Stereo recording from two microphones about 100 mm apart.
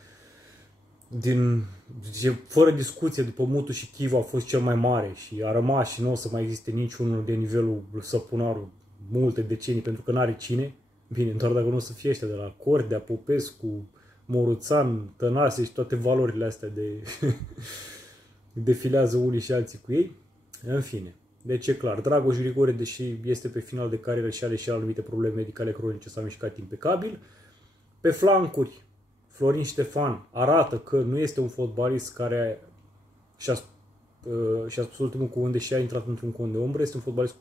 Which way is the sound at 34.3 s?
35° right (ahead or behind).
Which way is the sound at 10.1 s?
40° right (ahead or behind).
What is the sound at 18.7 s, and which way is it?
Speech, 35° right (ahead or behind).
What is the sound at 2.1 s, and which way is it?
Speech, 35° right (ahead or behind).